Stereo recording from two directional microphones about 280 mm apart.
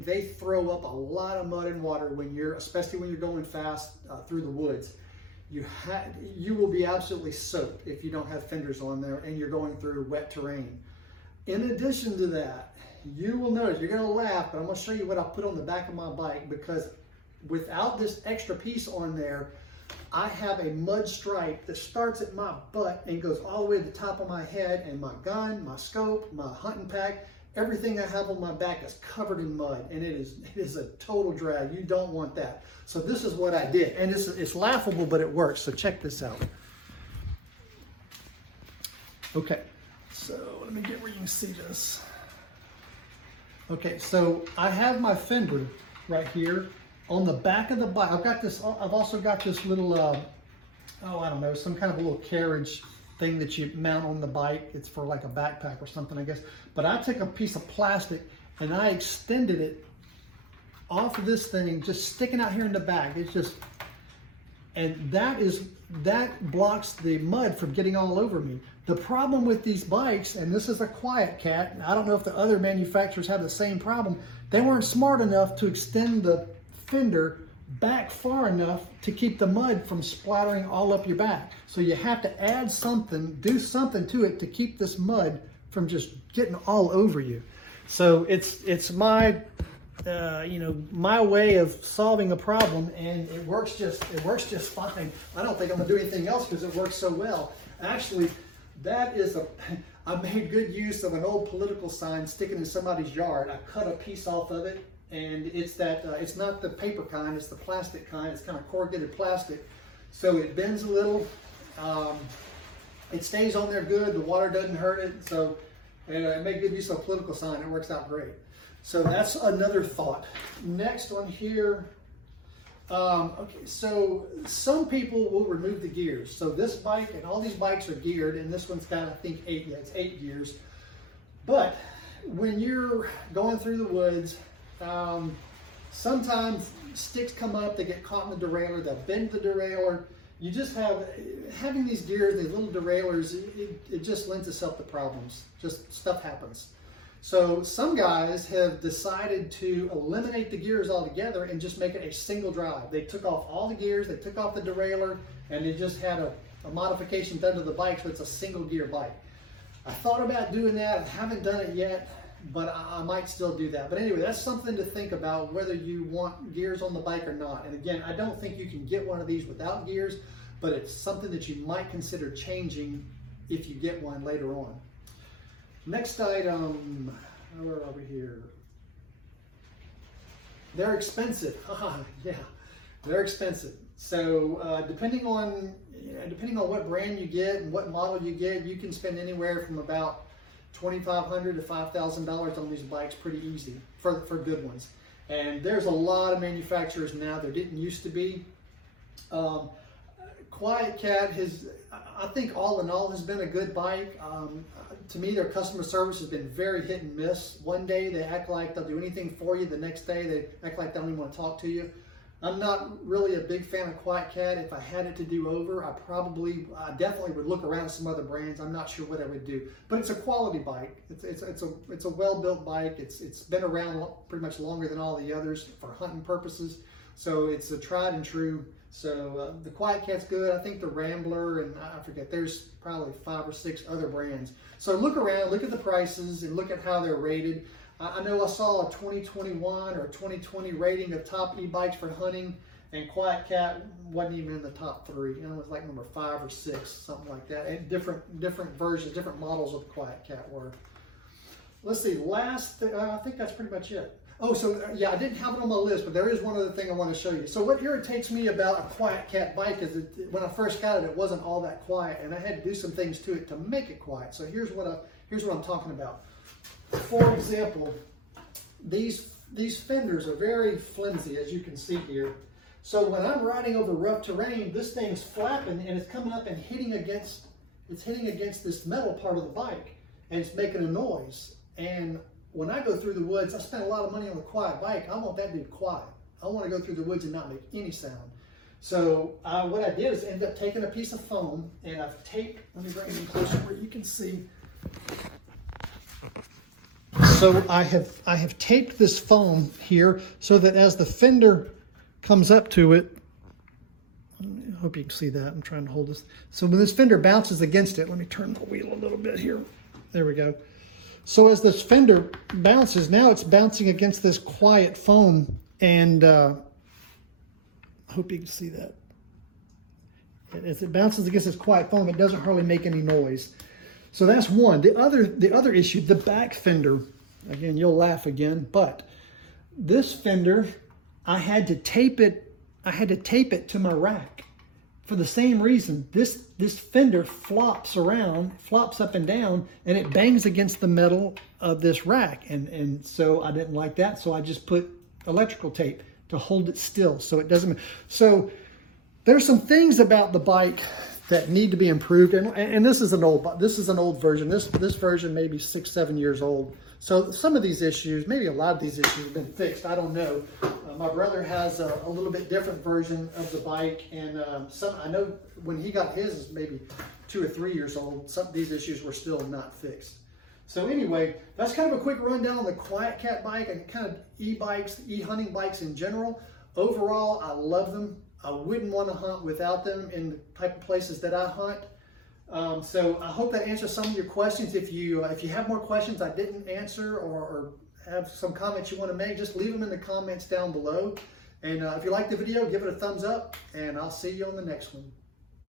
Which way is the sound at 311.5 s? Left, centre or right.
Right.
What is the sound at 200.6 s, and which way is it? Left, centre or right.
Speech, centre.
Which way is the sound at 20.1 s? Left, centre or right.
Centre.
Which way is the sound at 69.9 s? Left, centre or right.
Centre.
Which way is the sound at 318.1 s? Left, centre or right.
Right.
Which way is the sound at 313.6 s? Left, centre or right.
Right.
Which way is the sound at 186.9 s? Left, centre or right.
Centre.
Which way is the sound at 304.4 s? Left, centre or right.
Right.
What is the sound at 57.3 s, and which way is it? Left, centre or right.
Speech, centre.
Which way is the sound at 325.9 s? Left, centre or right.
Right.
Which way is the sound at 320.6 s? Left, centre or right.
Right.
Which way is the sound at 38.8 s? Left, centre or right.
Centre.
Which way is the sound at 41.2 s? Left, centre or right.
Centre.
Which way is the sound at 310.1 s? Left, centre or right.
Right.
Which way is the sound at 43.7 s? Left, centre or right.
Right.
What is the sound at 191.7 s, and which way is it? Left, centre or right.
Speech, centre.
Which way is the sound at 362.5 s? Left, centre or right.
Centre.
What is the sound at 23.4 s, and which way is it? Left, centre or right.
Speech, centre.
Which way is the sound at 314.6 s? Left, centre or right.
Right.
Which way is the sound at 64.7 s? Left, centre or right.
Right.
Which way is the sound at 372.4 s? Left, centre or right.
Centre.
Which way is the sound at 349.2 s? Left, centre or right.
Right.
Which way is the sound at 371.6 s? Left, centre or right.
Centre.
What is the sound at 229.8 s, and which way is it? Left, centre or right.
A man's voice, centre.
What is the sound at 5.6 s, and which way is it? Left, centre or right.
Speech, centre.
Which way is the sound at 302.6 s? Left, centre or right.
Right.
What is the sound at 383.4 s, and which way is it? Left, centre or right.
Speech, centre.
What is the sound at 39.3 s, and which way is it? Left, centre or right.
Speech, centre.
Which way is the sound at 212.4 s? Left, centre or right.
Centre.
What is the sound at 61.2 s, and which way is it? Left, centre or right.
Speech, right.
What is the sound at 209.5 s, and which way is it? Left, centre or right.
A man's voice, centre.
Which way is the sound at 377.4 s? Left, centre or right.
Centre.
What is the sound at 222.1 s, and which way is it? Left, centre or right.
A man's voice, centre.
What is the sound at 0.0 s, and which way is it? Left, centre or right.
Speech, centre.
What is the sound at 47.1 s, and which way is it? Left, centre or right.
Speech, right.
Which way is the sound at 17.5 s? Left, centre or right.
Centre.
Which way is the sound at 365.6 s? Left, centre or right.
Centre.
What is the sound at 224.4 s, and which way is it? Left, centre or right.
A man's voice, centre.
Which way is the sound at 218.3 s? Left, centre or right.
Centre.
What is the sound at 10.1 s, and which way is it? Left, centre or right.
Speech, centre.